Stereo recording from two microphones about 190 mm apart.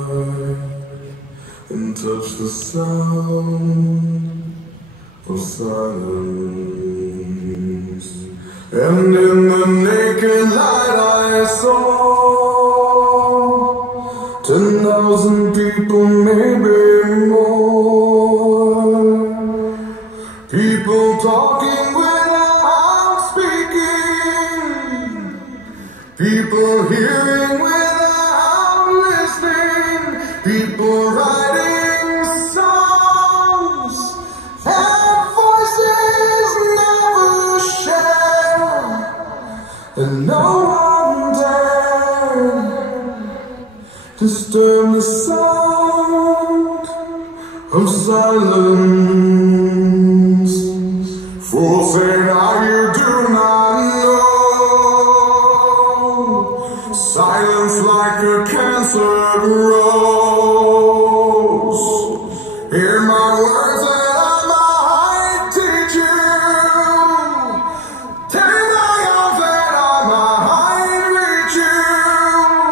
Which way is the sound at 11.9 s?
35° right (ahead or behind).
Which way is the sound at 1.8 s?
50° right (ahead or behind).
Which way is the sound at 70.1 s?
40° right (ahead or behind).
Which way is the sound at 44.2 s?
30° right (ahead or behind).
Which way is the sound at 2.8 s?
50° right (ahead or behind).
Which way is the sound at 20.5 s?
35° right (ahead or behind).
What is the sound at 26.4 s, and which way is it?
Music, 45° right (ahead or behind).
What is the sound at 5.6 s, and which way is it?
Mantra, 55° right (ahead or behind).